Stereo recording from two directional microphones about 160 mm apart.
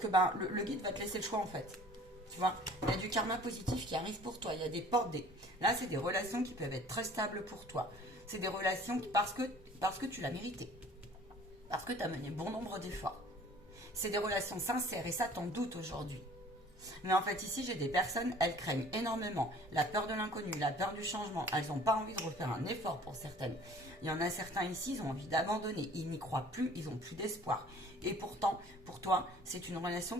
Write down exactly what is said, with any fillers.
que bah, le, le guide va te laisser le choix en fait. Tu vois, il y a du karma positif qui arrive pour toi. Il y a des portes. Des... Là, c'est des relations qui peuvent être très stables pour toi. C'est des relations qui, parce que, parce que tu l'as mérité. Parce que tu as mené bon nombre d'efforts. C'est des relations sincères et ça t'en doute aujourd'hui. Mais en fait, ici, j'ai des personnes, elles craignent énormément la peur de l'inconnu, la peur du changement. Elles n'ont pas envie de refaire un effort pour certaines. Il y en a certains ici, ils ont envie d'abandonner. Ils n'y croient plus, ils n'ont plus d'espoir. Et pourtant, pour toi, c'est une relation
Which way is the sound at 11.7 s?
15° right (ahead or behind).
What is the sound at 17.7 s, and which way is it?
Speech, 20° right (ahead or behind).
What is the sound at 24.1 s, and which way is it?
Speech, 20° right (ahead or behind).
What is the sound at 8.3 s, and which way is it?
A woman's voice, 20° right (ahead or behind).